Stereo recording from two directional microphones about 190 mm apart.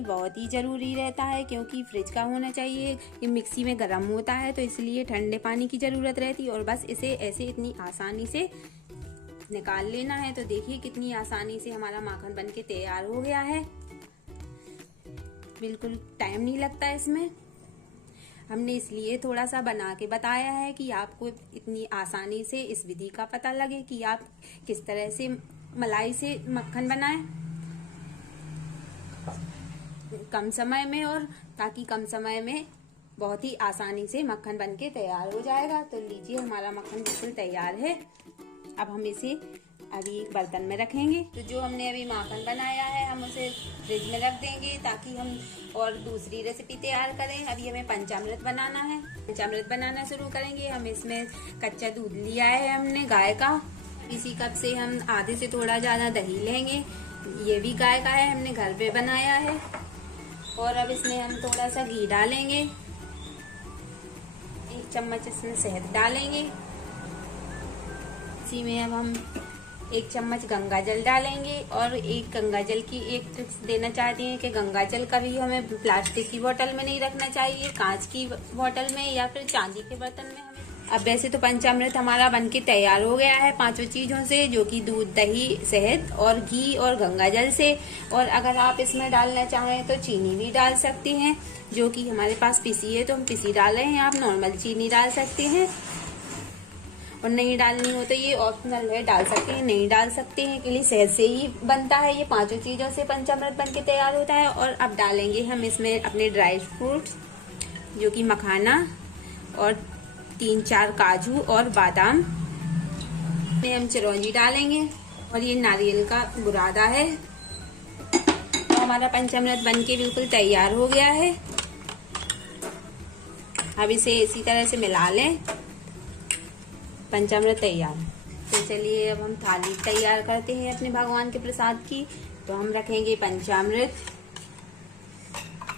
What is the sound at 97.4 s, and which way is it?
A woman's voice, 45° left (ahead or behind).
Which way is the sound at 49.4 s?
55° left (ahead or behind).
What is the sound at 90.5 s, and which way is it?
A woman's voice, 45° left (ahead or behind).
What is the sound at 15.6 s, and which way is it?
A woman's voice, 50° left (ahead or behind).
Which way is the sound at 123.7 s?
40° left (ahead or behind).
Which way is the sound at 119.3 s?
45° left (ahead or behind).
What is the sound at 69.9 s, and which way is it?
A woman's voice, 20° left (ahead or behind).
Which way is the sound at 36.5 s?
40° left (ahead or behind).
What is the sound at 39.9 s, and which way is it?
Speech, 40° left (ahead or behind).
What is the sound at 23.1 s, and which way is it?
Speech, 50° left (ahead or behind).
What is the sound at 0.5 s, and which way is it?
A woman's voice, 35° left (ahead or behind).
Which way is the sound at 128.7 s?
45° left (ahead or behind).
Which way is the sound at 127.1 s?
35° left (ahead or behind).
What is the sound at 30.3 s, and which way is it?
Speech, 50° left (ahead or behind).